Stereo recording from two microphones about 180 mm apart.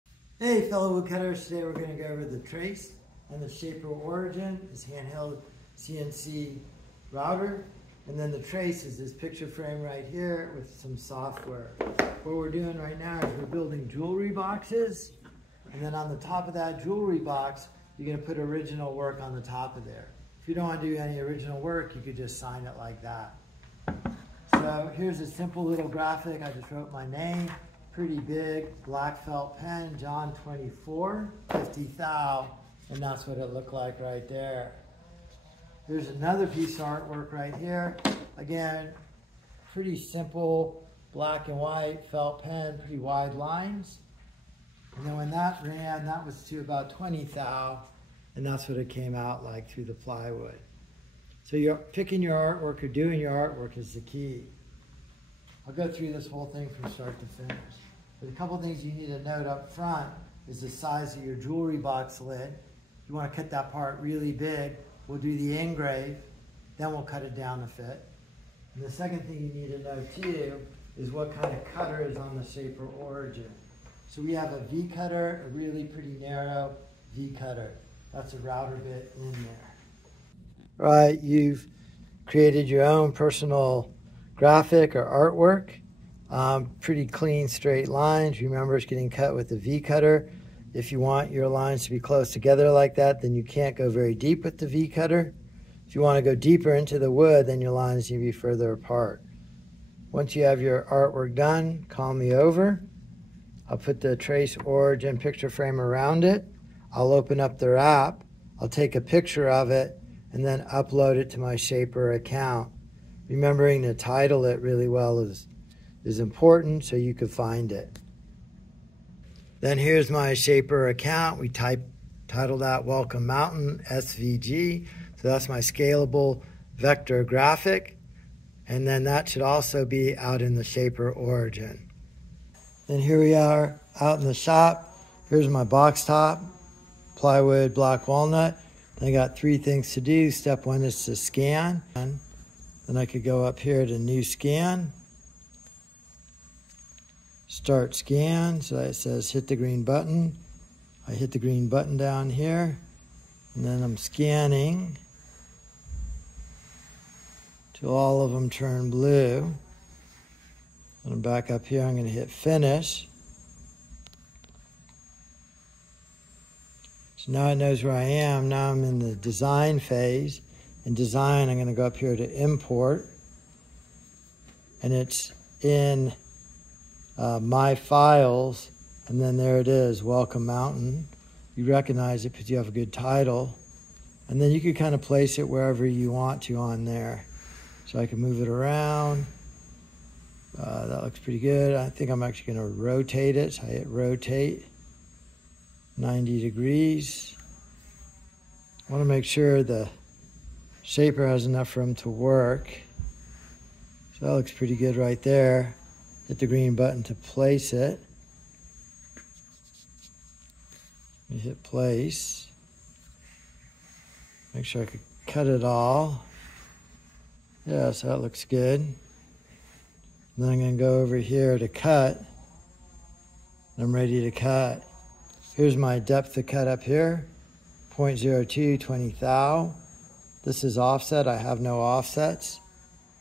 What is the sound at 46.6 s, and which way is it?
Speech, 25° right (ahead or behind).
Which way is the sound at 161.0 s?
5° right (ahead or behind).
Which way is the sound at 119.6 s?
Centre (ahead or behind).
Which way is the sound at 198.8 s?
Centre (ahead or behind).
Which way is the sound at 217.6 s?
Centre (ahead or behind).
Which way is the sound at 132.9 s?
5° right (ahead or behind).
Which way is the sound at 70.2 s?
5° right (ahead or behind).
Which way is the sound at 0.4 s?
20° right (ahead or behind).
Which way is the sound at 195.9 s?
Centre (ahead or behind).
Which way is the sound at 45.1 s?
20° right (ahead or behind).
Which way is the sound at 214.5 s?
Centre (ahead or behind).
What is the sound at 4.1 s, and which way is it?
A man's voice, 15° right (ahead or behind).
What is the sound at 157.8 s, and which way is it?
Speech, centre (ahead or behind).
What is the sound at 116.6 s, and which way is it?
Speech, 5° right (ahead or behind).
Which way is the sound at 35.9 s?
15° right (ahead or behind).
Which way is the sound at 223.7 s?
5° right (ahead or behind).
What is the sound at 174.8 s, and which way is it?
Speech, centre (ahead or behind).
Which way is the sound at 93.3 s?
5° right (ahead or behind).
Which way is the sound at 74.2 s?
25° right (ahead or behind).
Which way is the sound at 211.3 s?
Centre (ahead or behind).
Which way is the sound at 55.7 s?
30° right (ahead or behind).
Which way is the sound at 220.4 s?
Centre (ahead or behind).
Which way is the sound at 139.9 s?
Centre (ahead or behind).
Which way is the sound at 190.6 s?
Centre (ahead or behind).